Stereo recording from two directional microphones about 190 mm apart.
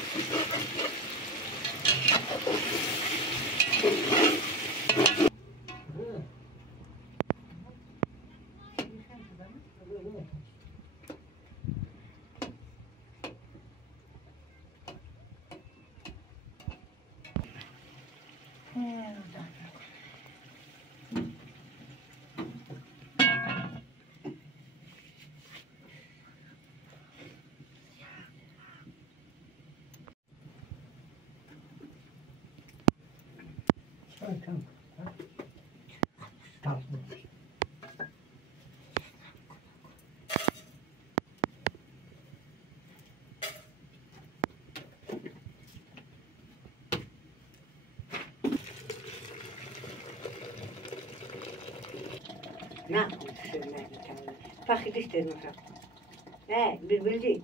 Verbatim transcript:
Ne yapmışsın ben bir tane? Fakir istedim. He, bir bildi.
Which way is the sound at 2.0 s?
25° left (ahead or behind).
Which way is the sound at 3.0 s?
25° left (ahead or behind).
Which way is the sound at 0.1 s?
25° left (ahead or behind).